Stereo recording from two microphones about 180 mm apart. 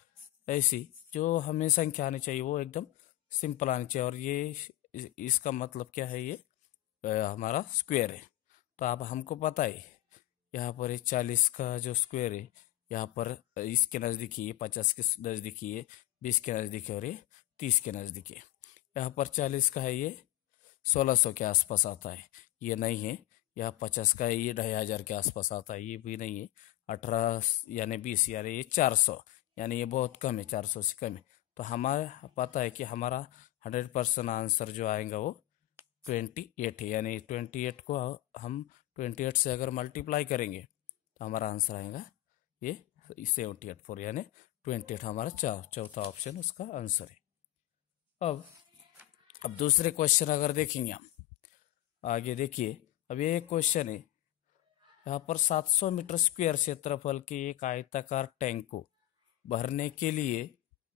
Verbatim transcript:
ऐसी जो हमें संख्या आनी चाहिए वो एकदम सिंपल आनी चाहिए। और ये इसका मतलब क्या है, ये हमारा स्क्वायर है। तो अब हमको पता है यहाँ पर चालीस का जो स्क्वायर है, यहाँ पर इसके नज़दीकी है, पचास के नज़दीकी है, बीस के नज़दीकी और ये तीस के नज़दीकी है। यहाँ पर चालीस का है, ये सोलह सौ के आसपास आता है, ये नहीं है। यहाँ पचास का है, ये ढाई हज़ार के आसपास आता है, ये भी नहीं है। अठारह यानी बीस यानी ये चार सौ, यानी ये बहुत कम है, चार सौ से कम है। तो हमारा पता है कि हमारा हंड्रेड परसेंट आंसर जो आएगा वो ट्वेंटी एट है। यानी ट्वेंटी एट को हम ट्वेंटी एट से अगर मल्टीप्लाई करेंगे तो हमारा आंसर आएगा ये सेवेंटी एट फोर, यानी ट्वेंटी एट हमारा चा, चौथा ऑप्शन उसका आंसर है। अब अब दूसरे क्वेश्चन अगर देखेंगे हम आगे, देखिए अब ये एक क्वेश्चन है, यहाँ पर सात सौ मीटर स्क्वायर क्षेत्रफल के एक आयताकार टैंक को भरने के लिए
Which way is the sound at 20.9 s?
45° left (ahead or behind).